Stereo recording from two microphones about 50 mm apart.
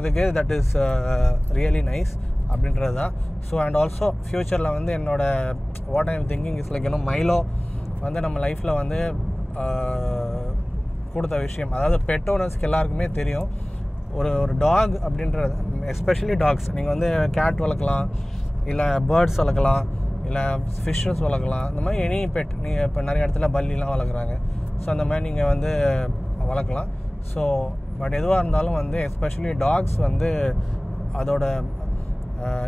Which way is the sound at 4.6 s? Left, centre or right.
Centre.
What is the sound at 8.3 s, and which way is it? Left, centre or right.
Speech, left.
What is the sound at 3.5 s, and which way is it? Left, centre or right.
Speech, left.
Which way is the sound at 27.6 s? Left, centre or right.
Centre.